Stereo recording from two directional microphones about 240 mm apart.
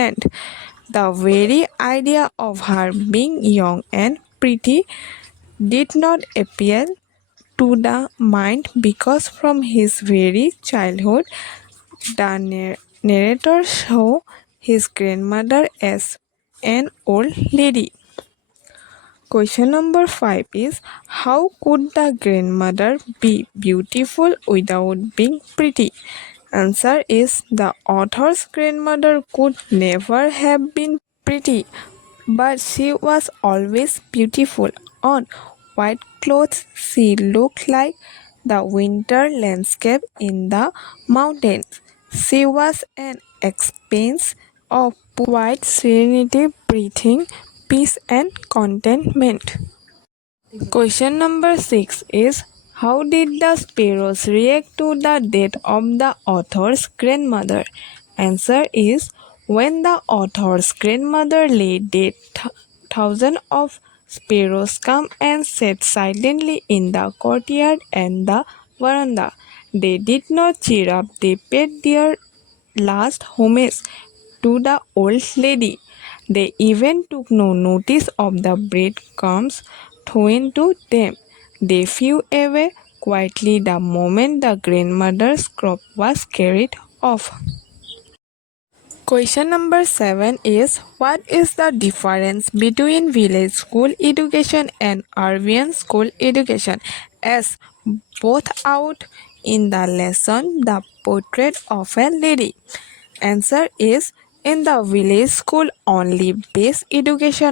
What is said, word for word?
and the very idea of her being young and pretty did not appeal to the mind because from his very childhood the narrator saw his grandmother as an old lady. Question number five is, how could the grandmother be beautiful without being pretty? Answer is, the author's grandmother could never have been pretty, but she was always beautiful. On white clothes, she looked like the winter landscape in the mountains. She was an expanse of white serenity, breathing peace and contentment. Question number six is, how did the sparrows react to the death of the author's grandmother? Answer is, when the author's grandmother lay dead, th- thousands of sparrows come and sat silently in the courtyard and the veranda. They did not cheer up, they paid their last homage to the old lady. They even took no notice of the breadcrumbs thrown to them. They flew away quietly the moment the grandmother's crop was carried off. Question number seven is, what is the difference between village school education and urban school education? As both out in the lesson, the portrait of a lady. Answer is, in the village school, only basic education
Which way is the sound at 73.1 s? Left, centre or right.
Left.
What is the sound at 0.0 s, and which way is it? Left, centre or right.
A woman's voice, left.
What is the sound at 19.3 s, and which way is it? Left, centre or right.
A woman's voice, left.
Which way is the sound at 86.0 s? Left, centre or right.
Left.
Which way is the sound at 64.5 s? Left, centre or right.
Left.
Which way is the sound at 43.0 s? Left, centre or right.
Left.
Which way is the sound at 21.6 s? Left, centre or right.
Left.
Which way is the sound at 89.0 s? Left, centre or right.
Left.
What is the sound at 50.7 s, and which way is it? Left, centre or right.
Speech, left.